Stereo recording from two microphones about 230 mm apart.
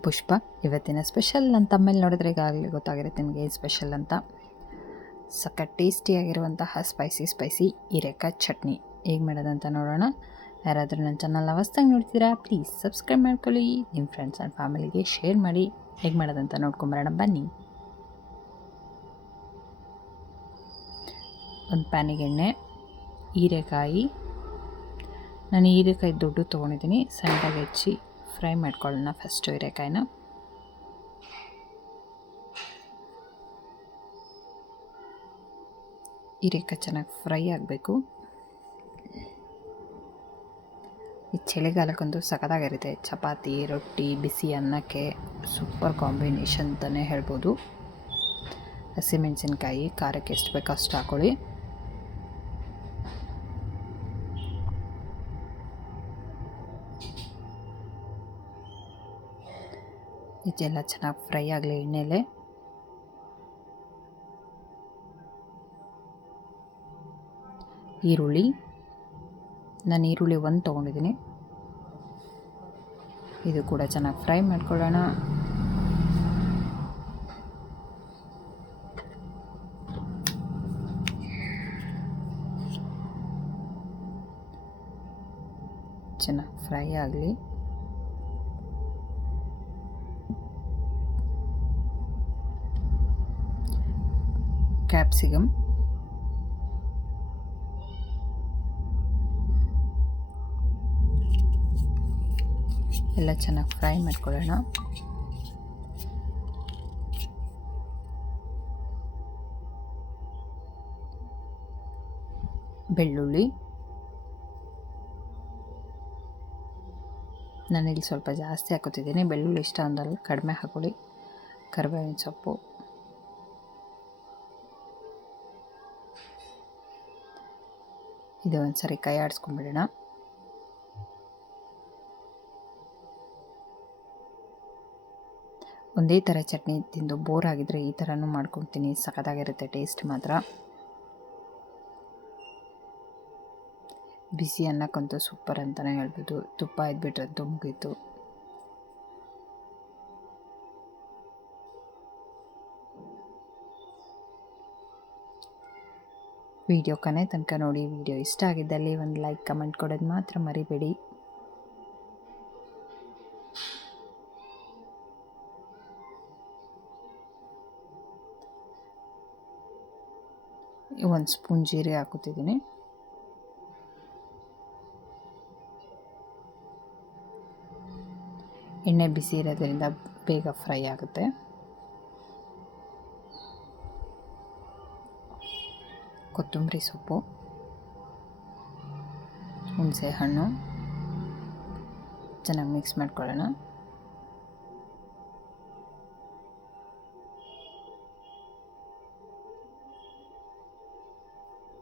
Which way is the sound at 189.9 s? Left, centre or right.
Centre.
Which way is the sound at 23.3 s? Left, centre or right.
Left.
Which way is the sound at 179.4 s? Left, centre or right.
Centre.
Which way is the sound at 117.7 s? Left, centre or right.
Centre.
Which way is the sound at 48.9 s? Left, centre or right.
Centre.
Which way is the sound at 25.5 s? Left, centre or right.
Left.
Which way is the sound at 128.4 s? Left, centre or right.
Centre.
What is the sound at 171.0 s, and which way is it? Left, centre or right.
A woman's voice, centre.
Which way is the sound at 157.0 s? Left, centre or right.
Centre.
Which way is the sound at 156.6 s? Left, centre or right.
Centre.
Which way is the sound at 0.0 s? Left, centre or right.
Centre.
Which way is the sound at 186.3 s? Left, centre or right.
Centre.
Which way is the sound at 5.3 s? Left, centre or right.
Centre.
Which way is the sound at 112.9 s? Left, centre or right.
Centre.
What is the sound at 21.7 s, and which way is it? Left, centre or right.
A woman's voice, centre.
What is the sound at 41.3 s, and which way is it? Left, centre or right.
Speech, centre.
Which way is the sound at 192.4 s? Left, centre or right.
Centre.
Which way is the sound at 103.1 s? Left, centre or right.
Centre.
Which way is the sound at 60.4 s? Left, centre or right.
Centre.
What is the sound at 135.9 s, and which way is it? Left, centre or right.
Speech, centre.